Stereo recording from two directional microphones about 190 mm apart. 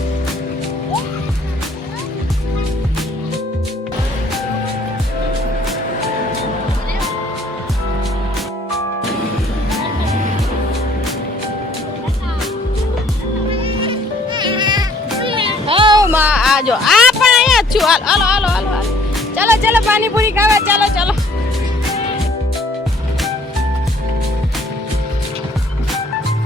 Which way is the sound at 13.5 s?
30° right (ahead or behind).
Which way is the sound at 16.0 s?
10° right (ahead or behind).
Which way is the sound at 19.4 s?
10° right (ahead or behind).